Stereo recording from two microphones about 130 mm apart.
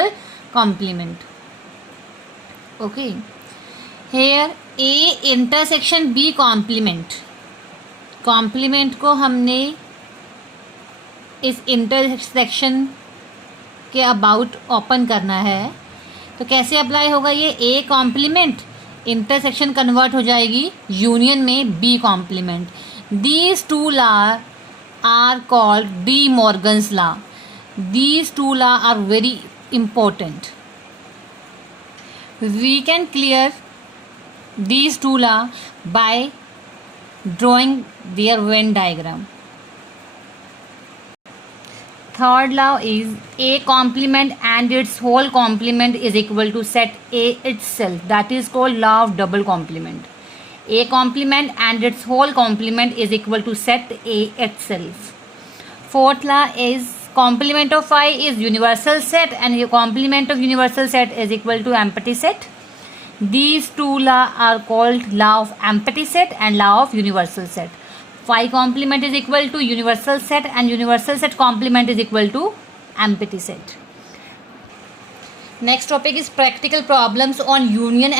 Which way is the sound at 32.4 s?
45° right (ahead or behind).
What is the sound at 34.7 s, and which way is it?
Speech, 50° right (ahead or behind).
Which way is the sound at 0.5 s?
30° right (ahead or behind).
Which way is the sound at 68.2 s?
10° right (ahead or behind).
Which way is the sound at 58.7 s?
15° right (ahead or behind).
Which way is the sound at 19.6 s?
40° right (ahead or behind).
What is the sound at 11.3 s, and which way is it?
A woman's voice, 40° right (ahead or behind).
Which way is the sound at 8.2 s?
40° right (ahead or behind).